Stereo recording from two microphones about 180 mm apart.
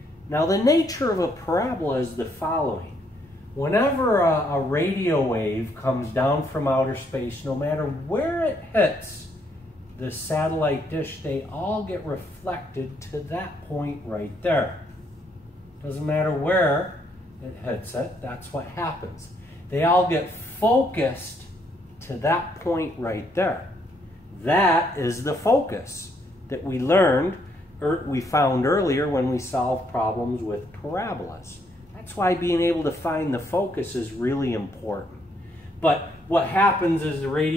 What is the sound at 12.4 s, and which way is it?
Speech, 10° left (ahead or behind).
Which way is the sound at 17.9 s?
15° left (ahead or behind).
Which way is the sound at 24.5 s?
15° left (ahead or behind).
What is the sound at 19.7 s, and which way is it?
Speech, 15° left (ahead or behind).